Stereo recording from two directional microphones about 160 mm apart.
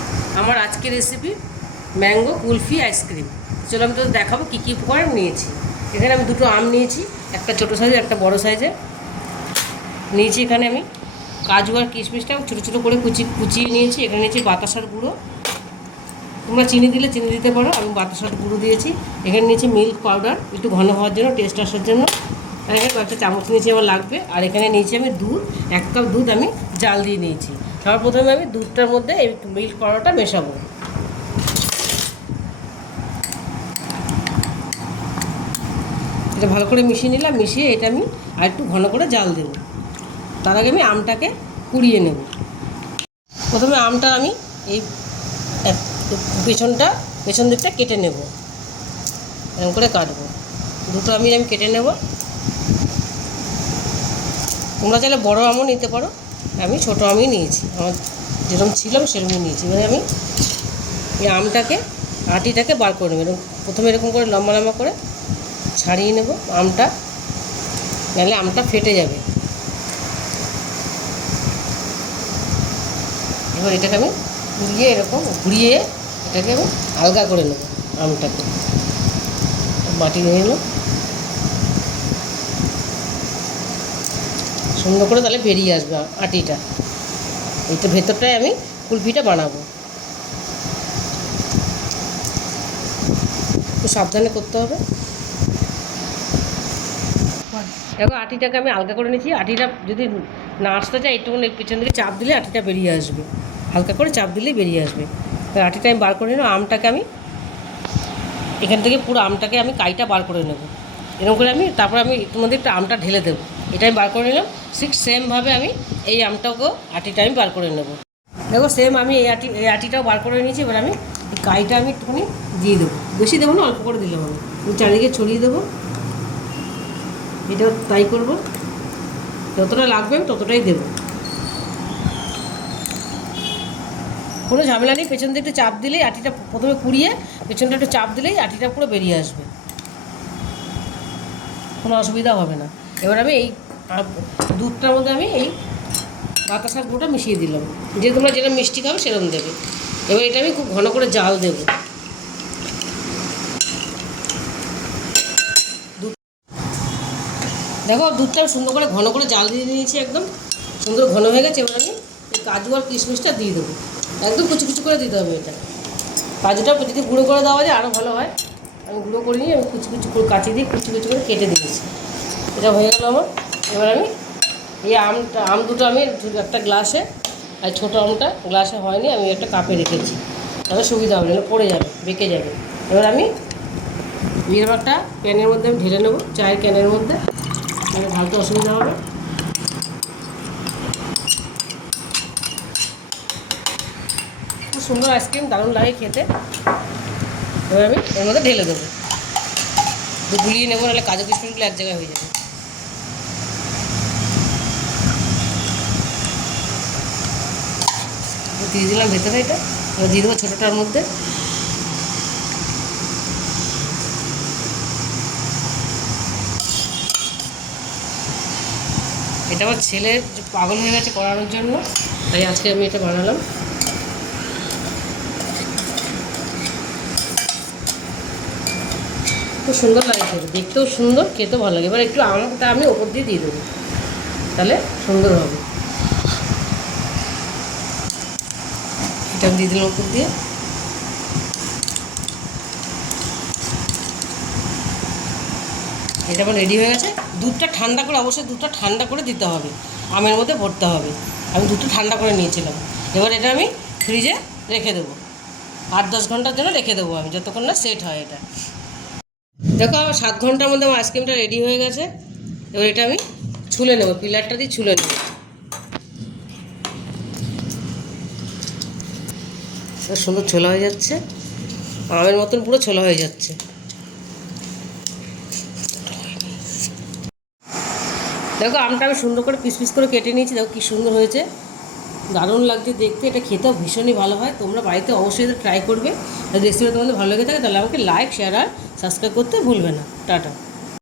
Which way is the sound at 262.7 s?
70° left (ahead or behind).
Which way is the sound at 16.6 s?
65° left (ahead or behind).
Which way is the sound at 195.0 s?
90° left.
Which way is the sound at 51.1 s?
65° left (ahead or behind).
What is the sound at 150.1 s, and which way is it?
Speech, 50° left (ahead or behind).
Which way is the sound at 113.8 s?
75° left (ahead or behind).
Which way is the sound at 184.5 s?
90° left.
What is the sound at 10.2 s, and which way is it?
A woman's voice, 90° left.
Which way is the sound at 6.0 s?
90° left.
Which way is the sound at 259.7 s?
65° left (ahead or behind).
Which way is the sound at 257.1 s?
60° left (ahead or behind).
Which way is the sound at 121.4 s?
80° left.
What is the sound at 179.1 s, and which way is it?
Speech, 50° left (ahead or behind).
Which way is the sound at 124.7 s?
45° left (ahead or behind).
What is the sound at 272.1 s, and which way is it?
Speech, 60° left (ahead or behind).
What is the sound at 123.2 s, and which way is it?
A woman's voice, 65° left (ahead or behind).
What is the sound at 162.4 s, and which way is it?
A woman's voice, 40° left (ahead or behind).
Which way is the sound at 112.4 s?
90° left.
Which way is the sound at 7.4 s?
75° left (ahead or behind).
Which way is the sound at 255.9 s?
40° left (ahead or behind).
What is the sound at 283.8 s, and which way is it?
Speech, 90° left.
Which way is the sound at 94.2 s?
60° left (ahead or behind).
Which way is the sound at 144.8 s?
70° left (ahead or behind).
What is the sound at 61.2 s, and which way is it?
Speech, 80° left.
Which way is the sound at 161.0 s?
50° left (ahead or behind).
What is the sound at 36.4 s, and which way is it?
Speech, 70° left (ahead or behind).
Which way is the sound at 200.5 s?
65° left (ahead or behind).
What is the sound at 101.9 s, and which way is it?
A woman's voice, 90° left.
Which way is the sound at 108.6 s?
80° left.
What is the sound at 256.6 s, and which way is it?
A woman's voice, 30° left (ahead or behind).